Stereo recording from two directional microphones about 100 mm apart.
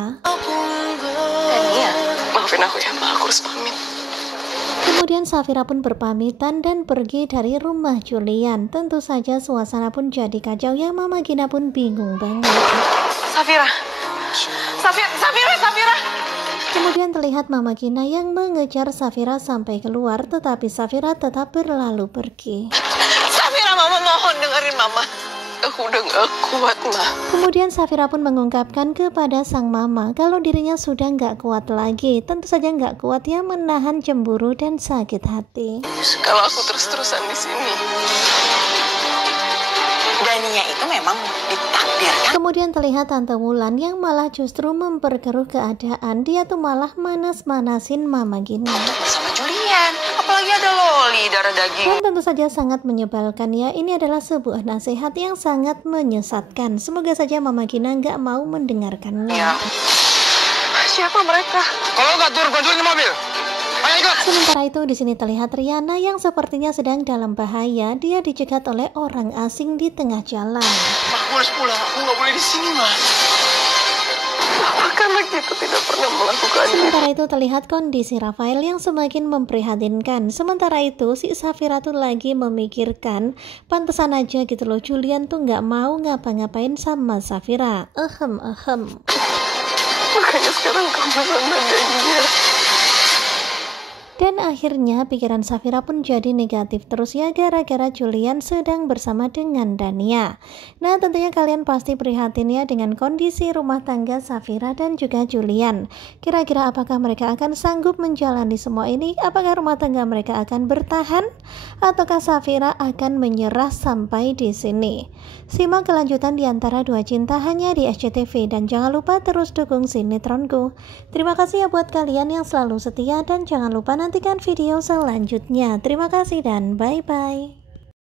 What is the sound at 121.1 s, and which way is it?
Speech, 30° right (ahead or behind).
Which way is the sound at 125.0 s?
60° right (ahead or behind).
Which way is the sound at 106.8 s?
50° right (ahead or behind).